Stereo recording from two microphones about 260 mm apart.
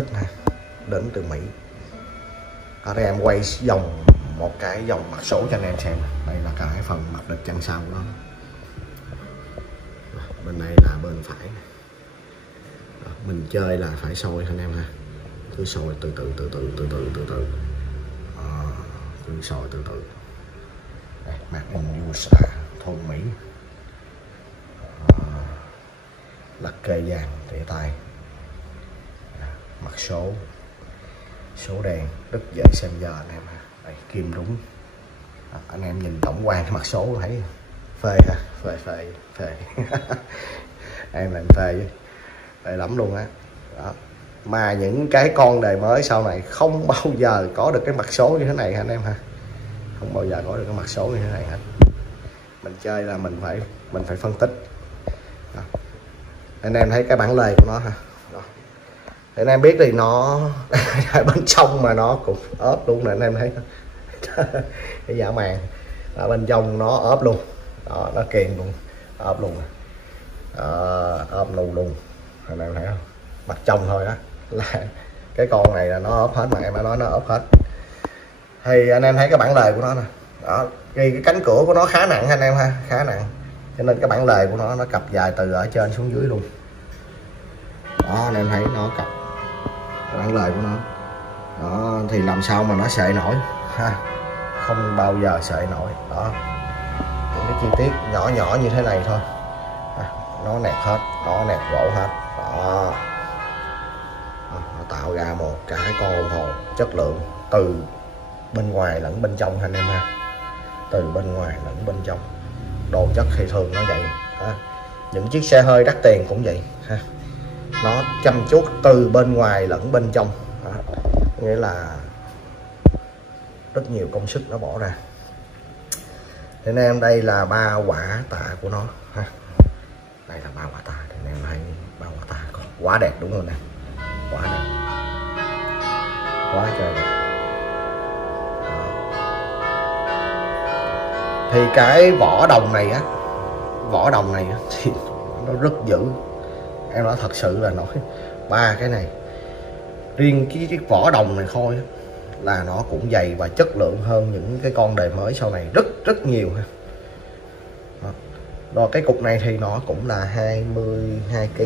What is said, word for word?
đến từ Mỹ. Ở đây em quay dòng một cái dòng mặt số cho anh em xem. Đây là cái phần mặt địch chân sau của nó. Bên này là bên phải. Mình chơi là phải soi anh em ha, cứ soi từ từ từ từ từ từ từ từ à, cứ soi từ từ. Đây, mặt bằng u ét a thôn Mỹ, à, lắc kê vàng để tay, à, mặt số số đèn rất dễ xem giờ anh em ha. Đây, kim đúng, à, anh em nhìn tổng quan cái mặt số thấy phê ha, phê phê phê em làm phê chứ đây lắm luôn á. Đó, mà những cái con đời mới sau này không bao giờ có được cái mặt số như thế này anh em ha, không bao giờ có được cái mặt số như thế này hết. Mình chơi là mình phải mình phải phân tích. Đó, anh em thấy cái bản lề của nó ha. Đó, anh em biết thì nó bên trong mà nó cũng ốp luôn nè, anh em thấy cái giả màn ở bên trong nó ốp luôn. Đó, nó kèn luôn, ốp luôn, đó, ốp luôn luôn anh em thấy không, mặt trong thôi á là cái con này là nó ốp hết, mà em đã nói nó ốp hết. Thì anh em thấy cái bản lề của nó nè. Đó, thì cái cánh cửa của nó khá nặng anh em ha, khá nặng, cho nên cái bản lề của nó nó cặp dài từ ở trên xuống dưới luôn. Đó, anh em thấy nó cặp cái bản lề của nó. Đó, thì làm sao mà nó sệ nổi ha, không bao giờ sệ nổi. Đó, những cái chi tiết nhỏ nhỏ như thế này thôi, à, nó nẹp hết, nó nẹp gỗ hết. Đó, nó tạo ra một cái con đồng hồ chất lượng từ bên ngoài lẫn bên trong anh em ha, từ bên ngoài lẫn bên trong. Đồ chất thì thường nó vậy ha. Những chiếc xe hơi đắt tiền cũng vậy ha, nó chăm chút từ bên ngoài lẫn bên trong. Đó, nghĩa là rất nhiều công sức nó bỏ ra. Thế nên em đây là ba quả tạ của nó ha. Đây là ba quả tạ, thì anh em thấy ba quả tạ quá đẹp đúng không nè, quá đẹp, quá trời đẹp. Đó, thì cái vỏ đồng này á, vỏ đồng này á, thì nó rất dữ. Em nói thật sự là nói ba cái này, riêng cái, cái vỏ đồng này thôi á, là nó cũng dày và chất lượng hơn những cái con đời mới sau này rất rất nhiều ha. Đó, rồi cái cục này thì nó cũng là hai mươi hai ki lô gam.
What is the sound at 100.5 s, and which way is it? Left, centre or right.
Speech, centre.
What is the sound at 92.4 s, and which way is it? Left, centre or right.
Speech, centre.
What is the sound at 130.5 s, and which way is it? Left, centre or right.
Speech, centre.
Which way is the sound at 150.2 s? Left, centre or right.
Centre.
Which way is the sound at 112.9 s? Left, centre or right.
Centre.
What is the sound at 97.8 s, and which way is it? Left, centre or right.
Speech, centre.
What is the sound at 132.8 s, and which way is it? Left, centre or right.
Speech, centre.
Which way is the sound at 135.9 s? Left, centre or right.
Centre.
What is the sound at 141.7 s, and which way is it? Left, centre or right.
A man's voice, centre.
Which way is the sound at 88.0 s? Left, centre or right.
Centre.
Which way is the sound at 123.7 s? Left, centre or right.
Centre.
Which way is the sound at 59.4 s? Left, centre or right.
Centre.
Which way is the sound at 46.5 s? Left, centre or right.
Centre.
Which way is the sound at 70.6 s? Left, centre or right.
Right.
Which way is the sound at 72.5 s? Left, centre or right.
Centre.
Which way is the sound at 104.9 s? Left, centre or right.
Centre.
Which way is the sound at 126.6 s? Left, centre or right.
Centre.